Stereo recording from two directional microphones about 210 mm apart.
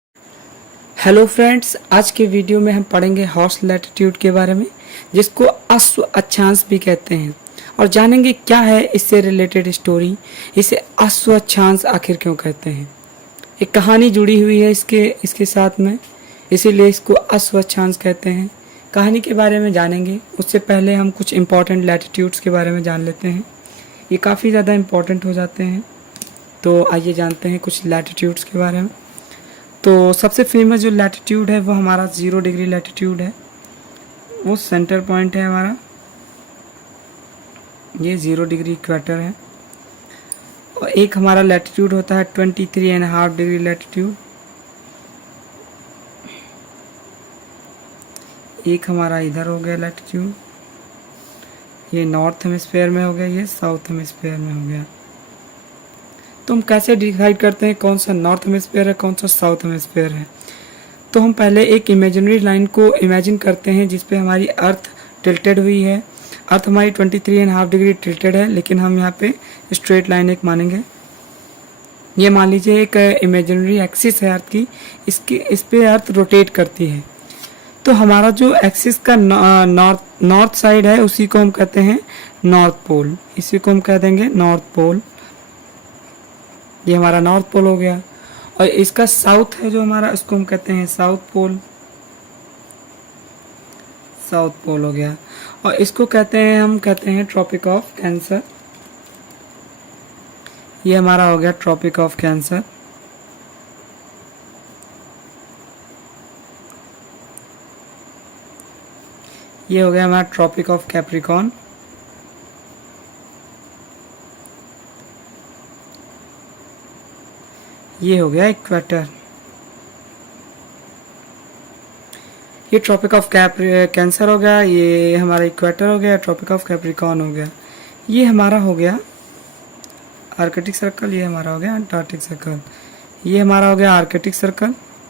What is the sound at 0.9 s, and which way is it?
Speech, 40° right (ahead or behind).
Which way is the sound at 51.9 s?
55° right (ahead or behind).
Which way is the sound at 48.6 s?
55° right (ahead or behind).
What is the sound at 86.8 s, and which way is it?
Speech, 60° right (ahead or behind).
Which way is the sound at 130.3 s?
60° right (ahead or behind).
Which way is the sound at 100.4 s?
60° right (ahead or behind).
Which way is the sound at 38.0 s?
55° right (ahead or behind).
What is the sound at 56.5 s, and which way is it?
Speech, 55° right (ahead or behind).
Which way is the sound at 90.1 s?
55° right (ahead or behind).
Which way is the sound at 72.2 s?
55° right (ahead or behind).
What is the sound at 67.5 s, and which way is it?
Speech, 55° right (ahead or behind).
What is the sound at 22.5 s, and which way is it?
Speech, 55° right (ahead or behind).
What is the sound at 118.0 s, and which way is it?
Speech, 60° right (ahead or behind).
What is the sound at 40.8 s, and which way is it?
Speech, 55° right (ahead or behind).